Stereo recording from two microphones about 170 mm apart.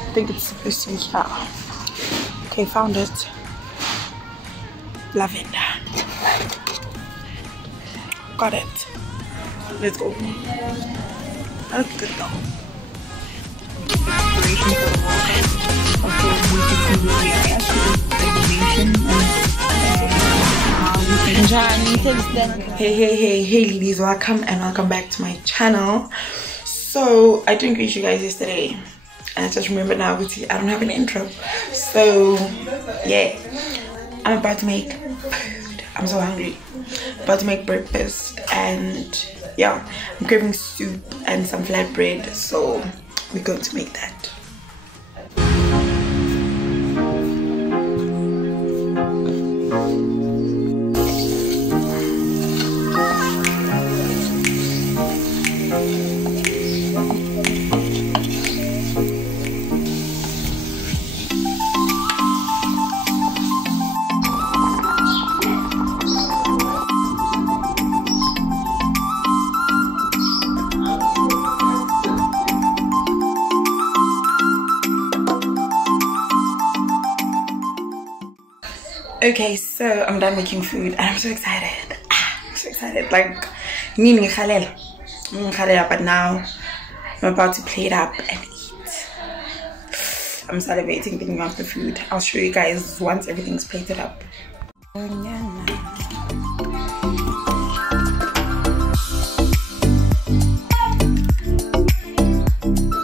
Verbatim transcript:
I think it's supposed to be here. Okay, found it. Lavender. Got it. Let's go. That's good though. Inspiration for the water. Also, we can do the explanation and uh, hey hey hey hey ladies, welcome and welcome back to my channel. So I didn't greet you guys yesterday and I just remember now I don't have an intro. So yeah, I'm about to make food. I'm so hungry. About to make breakfast and yeah, I'm craving soup and some flatbread, so we're going to make that. Okay, so I'm done making food and I'm so excited. Ah, I'm so excited. Like, Nini Khalel. But now I'm about to plate up and eat. I'm salivating thinking of the food. I'll show you guys once everything's plated up.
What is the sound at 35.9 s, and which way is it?
Speech, 5° left (ahead or behind).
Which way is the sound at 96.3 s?
Centre (ahead or behind).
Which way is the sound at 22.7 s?
5° left (ahead or behind).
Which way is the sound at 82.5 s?
10° left (ahead or behind).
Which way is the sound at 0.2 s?
20° left (ahead or behind).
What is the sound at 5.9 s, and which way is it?
Wood, 80° left.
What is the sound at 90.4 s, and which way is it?
Speech, 10° left (ahead or behind).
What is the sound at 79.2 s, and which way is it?
A woman's voice, 10° left (ahead or behind).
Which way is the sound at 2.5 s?
20° left (ahead or behind).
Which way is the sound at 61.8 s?
Centre (ahead or behind).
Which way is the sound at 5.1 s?
10° left (ahead or behind).